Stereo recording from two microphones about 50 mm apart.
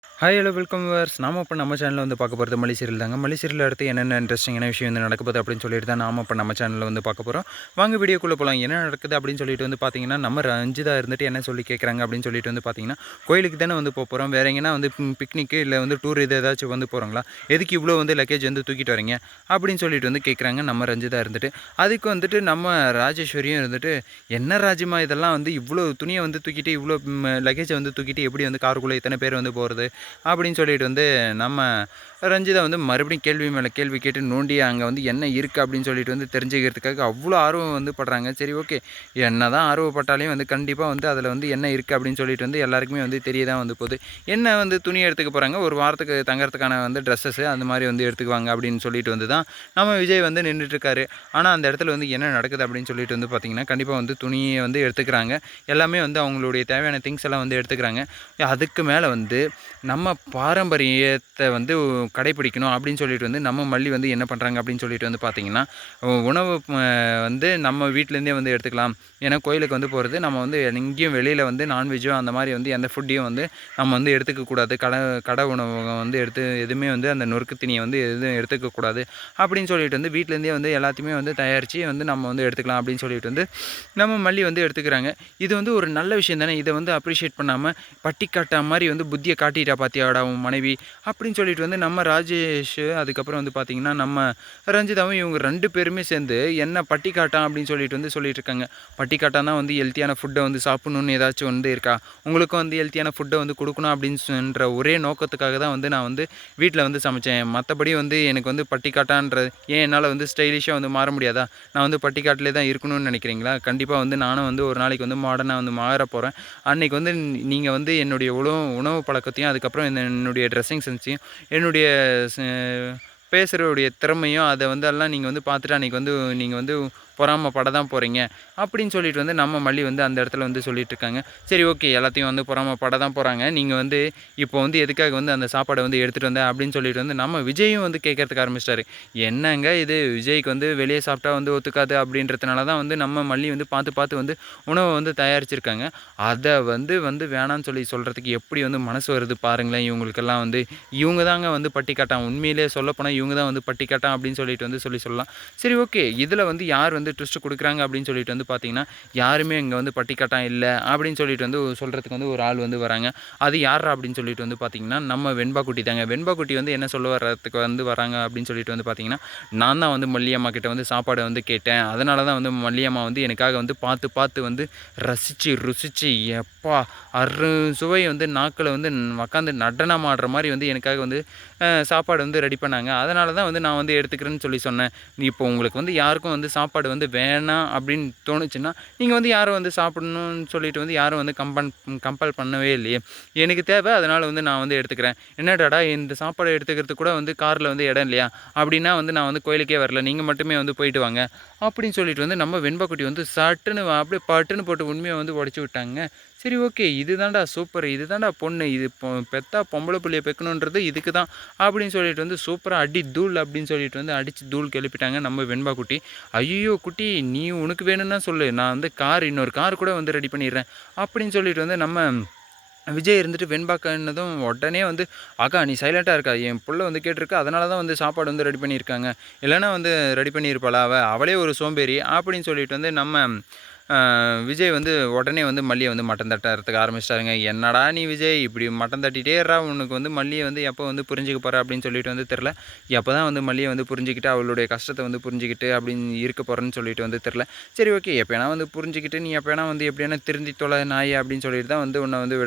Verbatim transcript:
Hi hello welcome viewers. நாம இப்போ நம்ம சேனலில் வந்து பார்க்க போகிறது மல்லி சீரியல் தாங்க. மல்லி சீரியல் அடுத்து என்னென்ன இன்ட்ரெஸ்டிங்கான விஷயம் வந்து நடக்க போகுது அப்படின்னு சொல்லிட்டு தான் நாம இப்போ நம்ம சேனலில் வந்து பார்க்க போகிறோம். வாங்க வீடியோக்குள்ளே போகலாம். என்ன நடக்குது அப்படின்னு சொல்லிட்டு வந்து பார்த்தீங்கன்னா, நம்ம ரஞ்சிதா இருந்துட்டு என்ன சொல்லி கேட்குறாங்க அப்படின்னு சொல்லிட்டு வந்து பார்த்தீங்கன்னா, கோயிலுக்கு தானே வந்து போக போகிறோம், வேறு எங்கன்னா வந்து பிக்னிக்கு இல்லை வந்து டூர் இது ஏதாச்சும் வந்து போகிறோங்களா, எதுக்கு இவ்வளோ வந்து லக்கேஜ் வந்து தூக்கிட்டு வரீங்க அப்படின்னு சொல்லிட்டு வந்து கேட்குறாங்க நம்ம ரஞ்சிதா இருந்துட்டு. அதுக்கு வந்துட்டு நம்ம ராஜேஸ்வரியும் இருந்துட்டு, என்ன ராஜ்யமா இதெல்லாம் வந்து இவ்வளோ துணியை வந்து தூக்கிட்டு இவ்வளோ லக்கேஜை வந்து தூக்கிட்டு எப்படி வந்து காருக்குள்ளே இத்தனை பேர் வந்து போகிறது அப்படின்னு சொல்லிட்டு வந்து நம்ம ரஞ்சிதா வந்து மறுபடியும் கேள்வி மேலே கேள்வி கேட்டு நோண்டி அங்கே வந்து என்ன இருக்குது அப்படின்னு சொல்லிட்டு வந்து தெரிஞ்சுக்கிறதுக்காக அவ்வளோ ஆர்வம் வந்து படுறாங்க. சரி ஓகே, என்ன தான் ஆர்வப்பட்டாலையும் வந்து கண்டிப்பாக வந்து அதில் வந்து என்ன இருக்குது அப்படின்னு சொல்லிட்டு வந்து எல்லாருக்குமே வந்து தெரிய தான் வந்து போகுது. என்ன வந்து துணி எடுத்துக்க போகிறாங்க, ஒரு வாரத்துக்கு தங்கறதுக்கான வந்து ட்ரெஸ்ஸஸ்ஸு அந்த மாதிரி வந்து எடுத்துக்குவாங்க அப்படின்னு சொல்லிட்டு வந்து தான் நம்ம விஜய் வந்து நின்றுட்டுருக்காரு. ஆனால் அந்த இடத்துல வந்து என்ன நடக்குது அப்படின்னு சொல்லிட்டு வந்து பார்த்திங்கன்னா, கண்டிப்பாக வந்து துணியை வந்து எடுத்துக்கிறாங்க, எல்லாமே வந்து அவங்களுடைய தேவையான திங்ஸ் எல்லாம் வந்து எடுத்துக்கிறாங்க. அதுக்கு மேலே வந்து நம்ம பாரம்பரியத்தை வந்து கடைப்பிடிக்கணும் அப்படின்னு சொல்லிட்டு வந்து நம்ம மல்லி வந்து என்ன பண்ணுறாங்க அப்படின்னு சொல்லிட்டு வந்து பார்த்திங்கன்னா, உணவு வந்து நம்ம வீட்டிலேருந்தே வந்து எடுத்துக்கலாம். ஏன்னா கோயிலுக்கு வந்து போகிறது நம்ம வந்து எங்கேயும் வெளியில் வந்து நான்வெஜ்ஜோ அந்த மாதிரி வந்து எந்த ஃபுட்டையும் வந்து நம்ம வந்து எடுத்துக்கக்கூடாது. கடை கடை உணவகம் வந்து எடுத்து எதுவுமே வந்து அந்த நொறுக்கு திணியை வந்து எதுவும் எடுத்துக்கக்கூடாது அப்படின்னு சொல்லிட்டு வந்து வீட்டிலேருந்தே வந்து எல்லாத்தையுமே வந்து தயாரித்து வந்து நம்ம வந்து எடுத்துக்கலாம் அப்படின்னு சொல்லிட்டு வந்து நம்ம மல்லி வந்து எடுத்துக்கிறாங்க. இது வந்து ஒரு நல்ல விஷயம் தானே. இதை வந்து அப்ரிஷியேட் பண்ணாமல் பட்டி காட்டா மாதிரி வந்து புத்தியை காட்டிட்டா பார்த்தியாடா உன் மனைவி அப்படின்னு சொல்லிட்டு வந்து நம்ம ராஜேஷ் அதுக்கப்புறம் வந்து பார்த்திங்கன்னா நம்ம ரஞ்சிதாவும் இவங்க ரெண்டு பேருமே சேர்ந்து என்ன பட்டி காட்டான் அப்படின்னு சொல்லிட்டு வந்து சொல்லிட்டு இருக்காங்க. பட்டி காட்டானா வந்து ஹெல்த்தியான ஃபுட்டை வந்து சாப்பிட்ணுன்னு ஏதாச்சும் வந்து இருக்கா, உங்களுக்கும் வந்து ஹெல்த்தியான ஃபுட்டை வந்து கொடுக்கணும் அப்படின்ற ஒரே நோக்கத்துக்காக தான் வந்து நான் வந்து வீட்டில் வந்து சமைச்சேன். மற்றபடி வந்து எனக்கு வந்து பட்டி காட்டான்றது ஏன் என்னால் வந்து ஸ்டைலிஷாக வந்து மாற முடியாதா, நான் வந்து பட்டி காட்டிலே தான் இருக்கணும்னு நினைக்கிறீங்களா? கண்டிப்பாக வந்து நானும் வந்து ஒரு நாளைக்கு வந்து மாடர்னாக வந்து மாற போகிறேன். அன்றைக்கி வந்து நீங்கள் வந்து என்னுடைய உணவு உணவு பழக்கத்தையும் அதுக்கப்புறம் என்னுடைய ட்ரெஸ்ஸிங் சென்ஸையும் என்னுடைய பேசுகிறவுடைய திறமையும் அதை வந்து எல்லாம் நீங்கள் வந்து பார்த்துட்டு அன்றைக்கி வந்து நீங்கள் வந்து பொறாமப்பட தான் போகிறீங்க அப்படின்னு சொல்லிட்டு வந்து நம்ம மல்லி வந்து அந்த இடத்துல வந்து சொல்லிட்டு இருக்காங்க. சரி ஓகே, எல்லாத்தையும் வந்து பொறாமப்பட தான் போகிறாங்க, நீங்கள் வந்து இப்போ வந்து எதுக்காக வந்து அந்த சாப்பாடை வந்து எடுத்துகிட்டு வந்தேன் அப்படின்னு சொல்லிட்டு வந்து நம்ம விஜயும் வந்து கேட்கறதுக்கு ஆரம்பிச்சிட்டாரு. என்னங்க இது, விஜய்க்கு வந்து வெளியே சாப்பிட்டா வந்து ஒத்துக்காது அப்படின்றதுனால தான் வந்து நம்ம மல்லி வந்து பார்த்து பார்த்து வந்து உணவை வந்து தயாரிச்சிருக்காங்க. அதை வந்து வந்து வேணான்னு சொல்லி சொல்கிறதுக்கு எப்படி வந்து மனசு வருது பாருங்களேன். இவங்களுக்கெல்லாம் வந்து இவங்க தாங்க வந்து பட்டி காட்டான், உண்மையிலே சொல்லப்போனால் இவங்க தான் வந்து பட்டி காட்டான் அப்படின்னு சொல்லிட்டு வந்து சொல்லி சொல்லலாம். சரி ஓகே, இதில் வந்து யார் வந்து ட்விஸ்ட் கொடுக்குறாங்க அப்படின்னு சொல்லிட்டு வந்து பார்த்தீங்கன்னா, யாருமே இங்கே வந்து பட்டி காட்டான் இல்லை அப்படின்னு சொல்லிட்டு வந்து சொல்கிறதுக்கு வந்து ஒரு ஆள் வந்து வராங்க. அது யாரா அப்படின்னு சொல்லிட்டு வந்து பார்த்தீங்கன்னா, நம்ம வெண்பா குட்டி தாங்க. வெண்பா குட்டி வந்து என்ன சொல்ல வர்றதுக்கு வந்து வராங்க அப்படின்னு சொல்லிட்டு வந்து பார்த்தீங்கன்னா, நான் தான் வந்து மல்லியம்மா கிட்ட வந்து சாப்பாடை வந்து கேட்டேன், அதனால தான் வந்து மல்லியம்மா வந்து எனக்காக வந்து பார்த்து பார்த்து வந்து ரசித்து ருசித்து எப்பா அரு சுவை வந்து நாக்கில் வந்து உட்காந்து நடனம் ஆடுற மாதிரி வந்து எனக்காக வந்து சாப்பாடு வந்து ரெடி பண்ணாங்க. அதனால தான் வந்து நான் வந்து எடுத்துக்கிறேன்னு சொல்லி சொன்னேன். இப்போ உங்களுக்கு வந்து யாருக்கும் வந்து சாப்பாடு வந்து வேணாம் அப்படின்னு தோணுச்சுன்னா நீங்கள் வந்து யாரும் வந்து சாப்பிடணும்னு சொல்லிட்டு வந்து யாரும் வந்து கம்பல் கம்பல் பண்ணவே இல்லையே. எனக்கு தேவை, அதனால் வந்து நான் வந்து எடுத்துக்கிறேன். என்னடாடா இந்த சாப்பாடை எடுத்துக்கிறதுக்கு கூட வந்து காரில் வந்து இடம் இல்லையா, அப்படின்னா வந்து நான் வந்து கோயிலுக்கே வரல, நீங்கள் மட்டுமே வந்து போயிட்டு வாங்க அப்படின்னு சொல்லிட்டு வந்து நம்ம வெண்பாக்குட்டி வந்து சட்டுன்னு அப்படியே பட்டுன்னு போட்டு உண்மையை வந்து உடச்சி விட்டாங்க. சரி ஓகே, இது தாண்டா சூப்பர், இது தாண்டா பொண்ணு, இது பெத்தா பொம்பளை பிள்ளையை பெக்கணுன்றது இதுக்கு தான் அப்படின்னு சொல்லிட்டு வந்து சூப்பராக அடி தூள் அப்படின்னு சொல்லிட்டு வந்து அடித்து தூள் கிளப்பிட்டாங்க நம்ம வெண்பா குட்டி. ஐயோ குட்டி, நீ உனக்கு வேணும்னா சொல்லு, நான் வந்து கார் இன்னொரு கார் கூட வந்து ரெடி பண்ணிடுறேன் அப்படின்னு சொல்லிட்டு வந்து நம்ம விஜய் இருந்துட்டு வெண்பாக்கன்னதும் உடனே வந்து அக்கா நீ சைலண்ட்டாக இருக்கா, என் பிள்ளை வந்து கேட்டிருக்கா, அதனால தான் வந்து சாப்பாடு வந்து ரெடி பண்ணியிருக்காங்க, இல்லைனா வந்து ரெடி பண்ணியிருப்பாளா அவள், அவளே ஒரு சோம்பேறி அப்படின்னு சொல்லிட்டு வந்து நம்ம விஜய் வந்து உடனே வந்து மல்லியை வந்து மட்டன் தட்டுறதுக்கு ஆரம்பிச்சிட்டாருங்க. என்னடா நீ விஜய் இப்படி மட்டன் தட்டிகிட்டேறா, உனக்கு வந்து மல்லியை வந்து எப்போ வந்து புரிஞ்சுக்க போகிற அப்படின்னு சொல்லிட்டு வந்து தெரில. எப்போ தான் வந்து மல்லியை வந்து புரிஞ்சுக்கிட்டு அவளுடைய கஷ்டத்தை வந்து புரிஞ்சுக்கிட்டு அப்படின்னு இருக்க போகிறேன்னு சொல்லிட்டு வந்து தெரில. சரி ஓகே, எப்போனா வந்து புரிஞ்சுக்கிட்டு நீ எப்போனா வந்து எப்படின்னா திருந்தி தொலை நாய் அப்படின்னு சொல்லிட்டு தான் வந்து உன்னை வந்து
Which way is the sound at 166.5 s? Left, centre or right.
Left.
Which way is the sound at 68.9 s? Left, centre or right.
Centre.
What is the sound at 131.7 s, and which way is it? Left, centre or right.
Speech, left.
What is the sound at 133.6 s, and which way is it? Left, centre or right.
Speech, left.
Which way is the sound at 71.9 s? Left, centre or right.
Left.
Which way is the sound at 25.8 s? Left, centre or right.
Left.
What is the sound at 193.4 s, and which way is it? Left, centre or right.
Speech, left.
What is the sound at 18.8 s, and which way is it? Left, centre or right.
Speech, left.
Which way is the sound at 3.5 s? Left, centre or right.
Centre.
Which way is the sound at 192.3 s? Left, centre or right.
Centre.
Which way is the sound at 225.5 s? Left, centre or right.
Left.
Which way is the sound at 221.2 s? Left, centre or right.
Centre.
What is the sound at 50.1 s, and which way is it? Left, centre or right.
Speech, left.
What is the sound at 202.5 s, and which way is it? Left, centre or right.
Speech, centre.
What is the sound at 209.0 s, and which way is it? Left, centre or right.
Speech, centre.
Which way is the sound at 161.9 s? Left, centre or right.
Right.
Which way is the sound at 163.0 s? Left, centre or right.
Left.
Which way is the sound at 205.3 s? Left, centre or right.
Right.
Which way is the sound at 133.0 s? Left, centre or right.
Left.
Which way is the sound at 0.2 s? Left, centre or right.
Left.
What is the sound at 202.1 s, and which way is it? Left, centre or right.
Speech, left.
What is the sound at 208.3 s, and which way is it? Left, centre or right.
Speech, centre.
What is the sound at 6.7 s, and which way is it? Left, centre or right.
Speech, centre.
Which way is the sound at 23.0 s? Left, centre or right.
Left.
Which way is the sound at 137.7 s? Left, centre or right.
Left.